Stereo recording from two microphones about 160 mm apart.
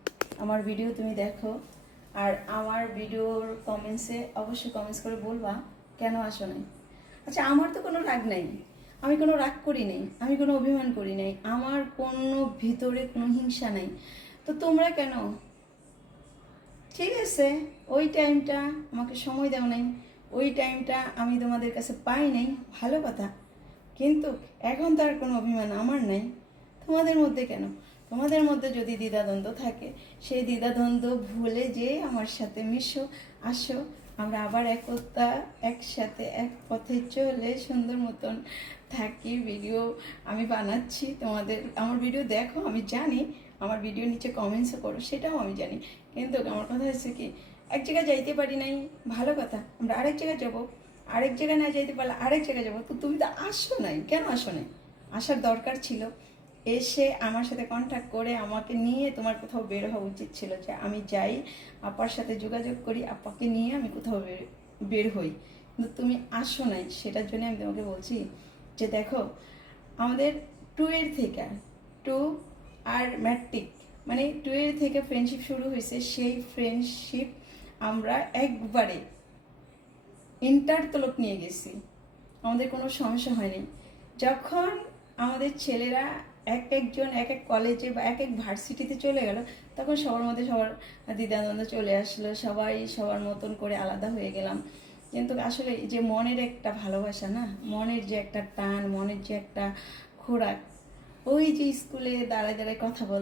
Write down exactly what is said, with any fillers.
আমার ভিডিও তুমি দেখো, আর আমার ভিডিওর কমেন্টসে অবশ্যই কমেন্টস করে বলবা কেন আসো নাই। আচ্ছা, আমার তো কোনো রাগ নাই, আমি কোনো রাগ করি নাই, আমি কোনো অভিমান করি নাই, আমার কোনো ভিতরে কোনো হিংসা নাই, তো তোমরা কেন? ঠিক আছে, ওই টাইমটা আমাকে সময় দাও নাই, ওই টাইমটা আমি তোমাদের কাছে পাই নাই, ভালো কথা, কিন্তু এখন তো আর কোনো অভিমান আমার নাই। তোমাদের মধ্যে কেন? তোমাদের মধ্যে যদি দ্বিধাদ্বন্দ্ব থাকে, সেই দ্বিধাদ্বন্দ্ব ভুলে যে আমার সাথে মিশো, আসো, আমরা আবার একতা একসাথে এক পথে চলে সুন্দর মতন থাকি। ভিডিও আমি বানাচ্ছি, তোমাদের আমার ভিডিও দেখো, আমি জানি, আমার ভিডিও নিচে কমেন্টসও করো, সেটাও আমি জানি, কিন্তু আমার কথা হচ্ছে কি, এক জায়গায় যাইতে পারি নাই, ভালো কথা, আমরা আরেক জায়গায় যাবো, আরেক জায়গায় না যাইতে পারলে আরেক জায়গায় যাবো। তো তুমি তো আসো নাই, কেন আসো নাই? আসার দরকার ছিল, এসে আমার সাথে কন্ট্যাক্ট করে আমাকে নিয়ে তোমার কোথাও বের হওয়া উচিত ছিল, যে আমি যাই, আপার সাথে যোগাযোগ করি, আপাকে নিয়ে আমি কোথাও বের বের হই, কিন্তু তুমি আসো নাই। সেটার জন্য আমি তোমাকে বলছি যে দেখো, আমাদের টু এর থেকে টু আর ম্যাট্রিক মানে টু এর থেকে ফ্রেন্ডশিপ শুরু হয়েছে, সেই ফ্রেন্ডশিপ আমরা একবারে ইন্টার তলক নিয়ে গেছি, আমাদের কোনো সমস্যা হয়নি। যখন আমাদের ছেলেরা এক একজন এক এক কলেজে বা এক এক ভার্সিটিতে চলে গেল, তখন সবার মধ্যে সবার দ্বিধাদ্বন্দ্ব চলে আসলো, সবাই সবার মতন করে আলাদা হয়ে গেলাম। কিন্তু আসলে যে মনের একটা ভালোবাসা না, মনের যে একটা টান, মনের যে একটা খোরাক, ওই যে স্কুলে দাঁড়ায় দাঁড়ায় কথা বল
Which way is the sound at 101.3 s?
25° left (ahead or behind).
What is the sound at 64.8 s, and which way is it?
A woman's voice, 25° left (ahead or behind).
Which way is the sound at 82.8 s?
25° left (ahead or behind).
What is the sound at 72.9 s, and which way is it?
A woman's voice, 25° left (ahead or behind).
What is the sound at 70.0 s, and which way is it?
A woman's voice, 25° left (ahead or behind).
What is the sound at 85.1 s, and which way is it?
A woman's voice, 25° left (ahead or behind).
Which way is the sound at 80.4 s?
25° left (ahead or behind).